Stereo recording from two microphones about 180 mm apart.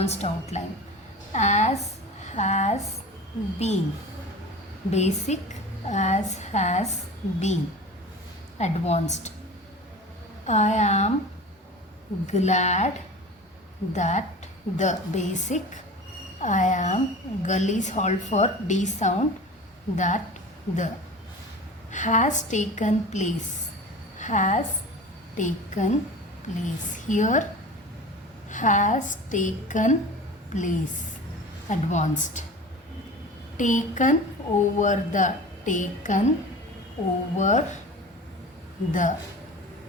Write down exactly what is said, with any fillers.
pronounced outline. As, has, been. Basic, as, has, been. Advanced. I am glad that the. Basic, I am. Gull is halt for D sound. That, the. Has taken place. Has taken place. Here, has taken place. Advanced. Taken over the. Taken over the.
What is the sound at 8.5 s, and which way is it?
A woman's voice, 40° left (ahead or behind).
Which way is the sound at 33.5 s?
45° left (ahead or behind).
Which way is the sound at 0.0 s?
35° left (ahead or behind).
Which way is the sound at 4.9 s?
40° left (ahead or behind).